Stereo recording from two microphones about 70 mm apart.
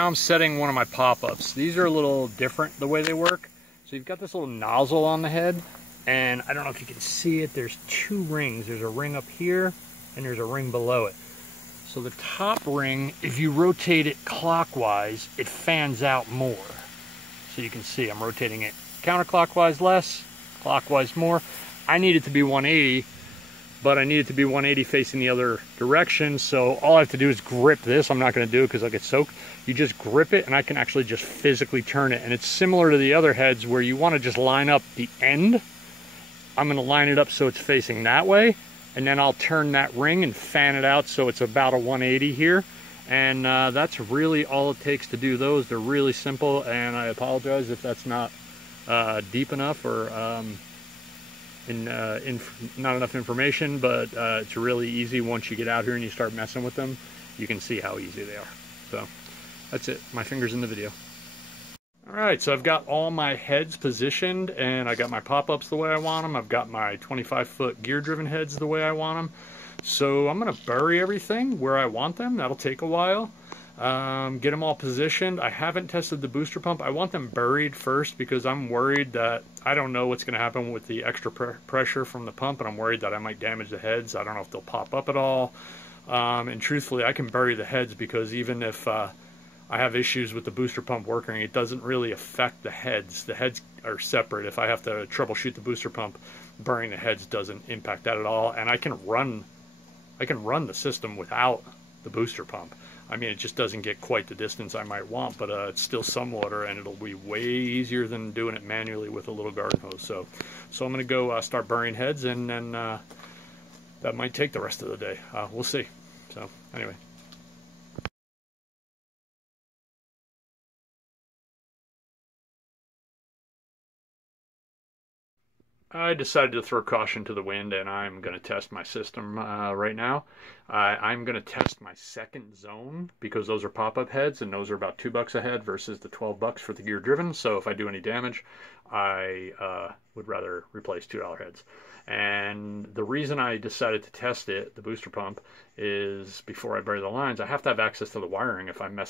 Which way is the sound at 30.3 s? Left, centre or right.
Right.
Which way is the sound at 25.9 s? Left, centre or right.
Right.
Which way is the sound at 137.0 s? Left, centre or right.
Centre.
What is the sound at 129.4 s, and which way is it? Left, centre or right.
Speech, centre.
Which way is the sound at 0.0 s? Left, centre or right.
Centre.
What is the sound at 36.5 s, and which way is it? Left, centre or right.
Speech, centre.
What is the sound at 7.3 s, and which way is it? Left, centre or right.
Speech, left.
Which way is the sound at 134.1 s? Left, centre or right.
Right.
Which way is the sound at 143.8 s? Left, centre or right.
Centre.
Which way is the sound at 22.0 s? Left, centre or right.
Centre.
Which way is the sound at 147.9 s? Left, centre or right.
Centre.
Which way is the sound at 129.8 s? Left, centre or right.
Centre.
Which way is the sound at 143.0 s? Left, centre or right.
Centre.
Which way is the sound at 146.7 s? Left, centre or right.
Centre.